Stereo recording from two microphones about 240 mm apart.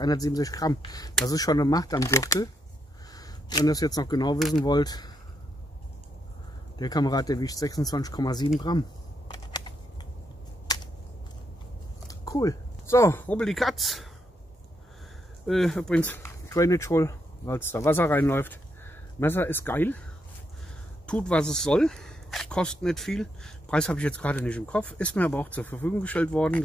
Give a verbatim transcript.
hundertsiebenundsechzig Gramm. Das ist schon eine Macht am Gürtel. Wenn ihr das jetzt noch genau wissen wollt, der Kamerad, der wiegt sechsundzwanzig Komma sieben Gramm. Cool. So, rubbel die Katz. Äh, übrigens, Drainage Hole, weil es da Wasser reinläuft. Messer ist geil. Tut, was es soll. Kostet nicht viel. Preis habe ich jetzt gerade nicht im Kopf. Ist mir aber auch zur Verfügung gestellt worden.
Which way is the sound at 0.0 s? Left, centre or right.
Centre.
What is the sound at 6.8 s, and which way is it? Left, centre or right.
Speech, centre.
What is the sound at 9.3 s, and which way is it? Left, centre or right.
Computer keyboard, centre.